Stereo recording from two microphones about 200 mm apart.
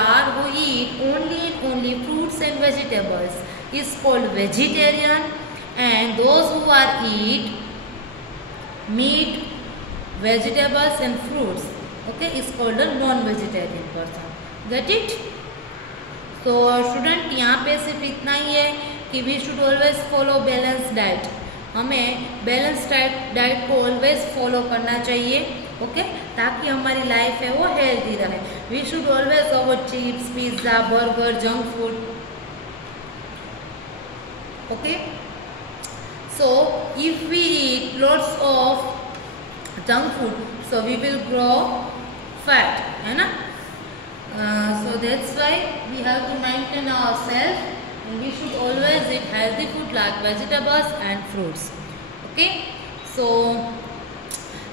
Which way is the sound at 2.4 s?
55° right (ahead or behind).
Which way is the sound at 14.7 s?
55° right (ahead or behind).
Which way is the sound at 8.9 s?
65° right (ahead or behind).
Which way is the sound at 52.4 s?
55° right (ahead or behind).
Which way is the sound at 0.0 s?
55° right (ahead or behind).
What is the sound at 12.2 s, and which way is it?
A woman's voice, 55° right (ahead or behind).